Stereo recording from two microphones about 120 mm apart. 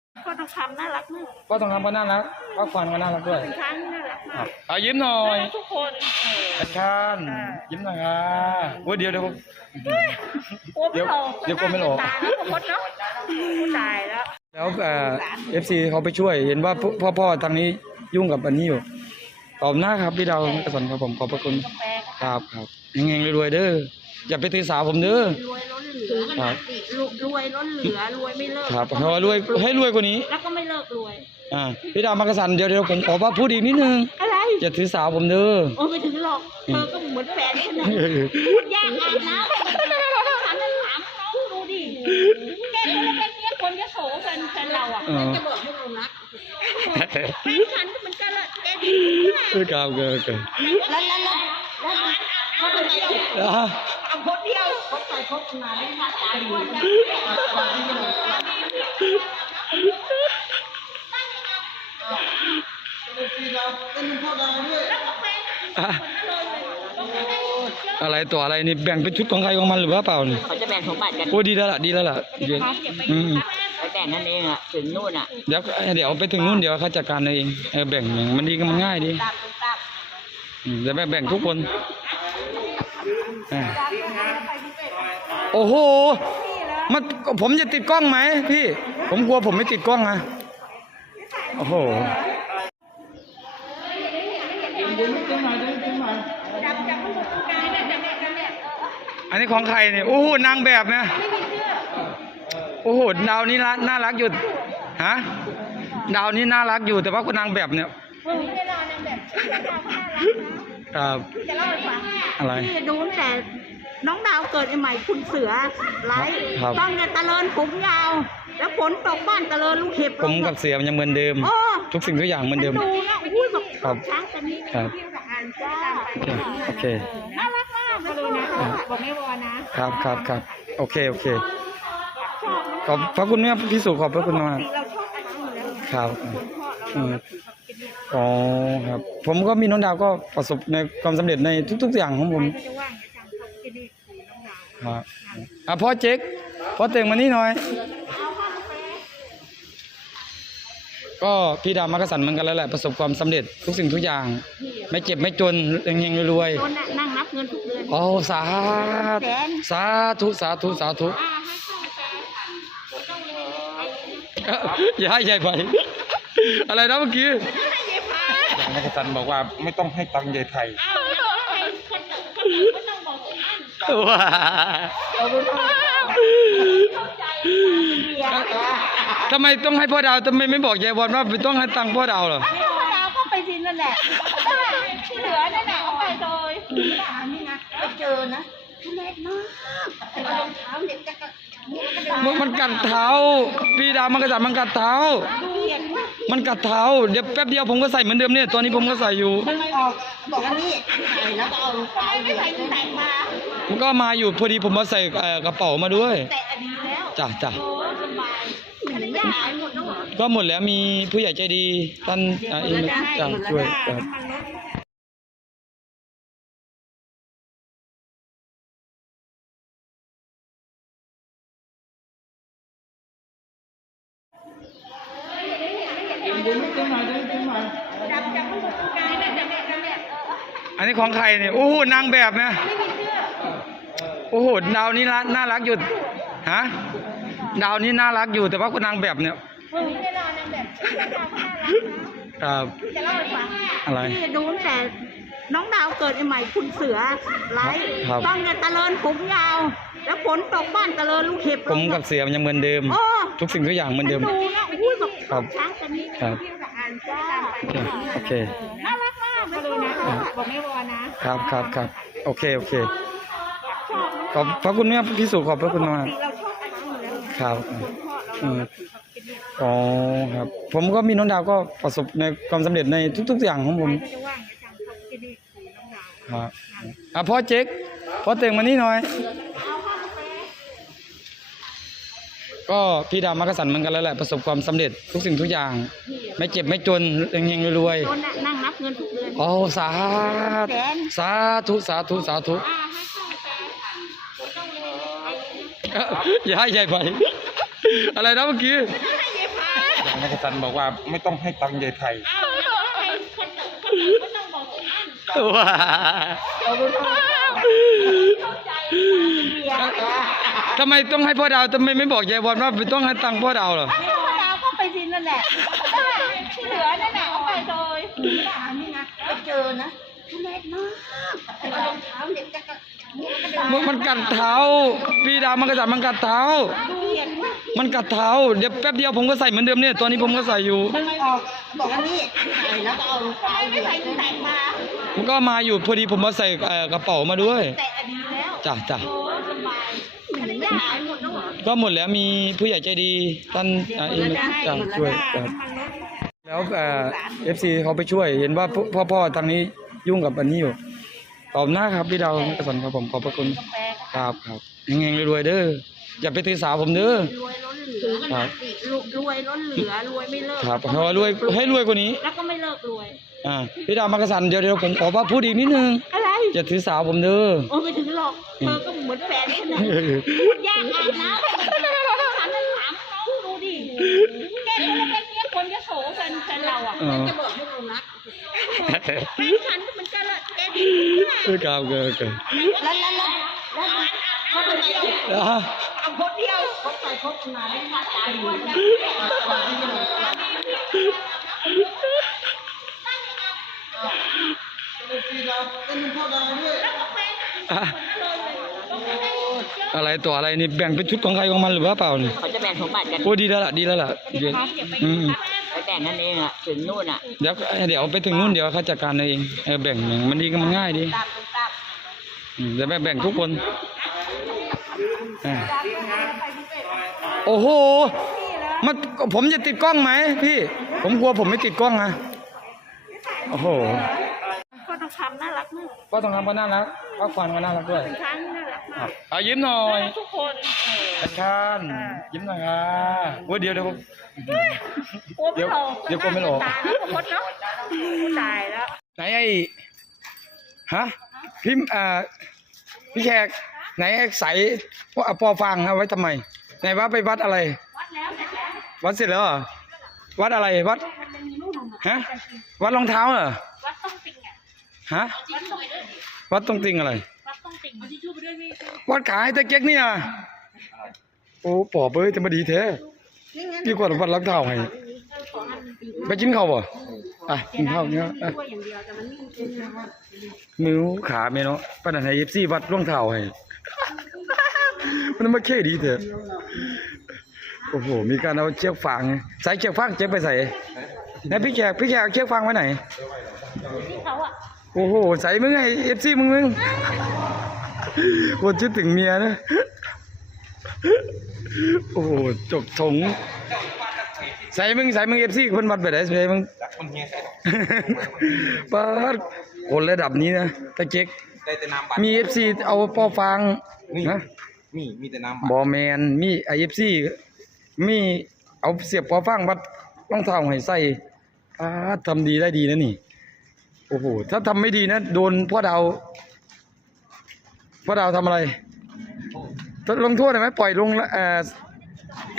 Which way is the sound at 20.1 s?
30° right (ahead or behind).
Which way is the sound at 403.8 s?
50° right (ahead or behind).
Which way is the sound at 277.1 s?
5° right (ahead or behind).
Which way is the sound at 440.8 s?
20° right (ahead or behind).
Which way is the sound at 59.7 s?
30° right (ahead or behind).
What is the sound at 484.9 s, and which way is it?
Speech, 15° right (ahead or behind).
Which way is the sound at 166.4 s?
30° right (ahead or behind).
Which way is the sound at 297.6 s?
20° right (ahead or behind).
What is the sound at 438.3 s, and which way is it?
Speech, 10° right (ahead or behind).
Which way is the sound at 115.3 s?
30° right (ahead or behind).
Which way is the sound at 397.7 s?
35° right (ahead or behind).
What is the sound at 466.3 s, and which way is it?
Speech, 30° right (ahead or behind).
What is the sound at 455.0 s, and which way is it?
Speech, 45° right (ahead or behind).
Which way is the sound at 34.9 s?
45° right (ahead or behind).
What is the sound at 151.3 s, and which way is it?
A man's voice, 55° right (ahead or behind).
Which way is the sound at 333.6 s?
40° right (ahead or behind).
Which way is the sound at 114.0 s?
50° right (ahead or behind).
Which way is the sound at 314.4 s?
30° right (ahead or behind).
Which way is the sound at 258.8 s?
40° right (ahead or behind).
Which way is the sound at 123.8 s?
45° right (ahead or behind).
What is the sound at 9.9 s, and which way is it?
Speech, 10° right (ahead or behind).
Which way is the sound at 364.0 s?
30° right (ahead or behind).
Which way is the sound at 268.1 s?
20° right (ahead or behind).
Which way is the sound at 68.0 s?
30° right (ahead or behind).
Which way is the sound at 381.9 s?
30° right (ahead or behind).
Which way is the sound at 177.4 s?
35° right (ahead or behind).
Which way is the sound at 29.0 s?
50° right (ahead or behind).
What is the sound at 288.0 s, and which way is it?
Speech, 20° right (ahead or behind).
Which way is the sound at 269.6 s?
35° right (ahead or behind).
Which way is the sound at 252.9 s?
30° right (ahead or behind).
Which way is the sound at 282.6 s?
45° right (ahead or behind).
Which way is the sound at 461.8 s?
25° right (ahead or behind).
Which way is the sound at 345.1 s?
90° right.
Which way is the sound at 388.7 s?
35° right (ahead or behind).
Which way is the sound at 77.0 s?
40° right (ahead or behind).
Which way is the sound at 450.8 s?
40° right (ahead or behind).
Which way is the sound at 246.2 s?
35° right (ahead or behind).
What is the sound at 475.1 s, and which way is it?
A man's voice, 30° right (ahead or behind).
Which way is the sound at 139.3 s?
35° right (ahead or behind).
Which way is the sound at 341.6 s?
65° right (ahead or behind).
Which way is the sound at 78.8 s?
25° right (ahead or behind).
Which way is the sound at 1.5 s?
50° left (ahead or behind).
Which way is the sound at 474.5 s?
20° right (ahead or behind).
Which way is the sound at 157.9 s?
35° right (ahead or behind).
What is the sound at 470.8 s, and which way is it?
Speech, 20° right (ahead or behind).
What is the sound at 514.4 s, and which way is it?
Speech, 35° right (ahead or behind).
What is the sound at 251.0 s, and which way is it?
Speech, 45° right (ahead or behind).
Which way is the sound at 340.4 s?
35° right (ahead or behind).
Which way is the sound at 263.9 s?
30° right (ahead or behind).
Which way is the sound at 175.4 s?
30° right (ahead or behind).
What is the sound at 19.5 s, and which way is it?
Speech, 55° right (ahead or behind).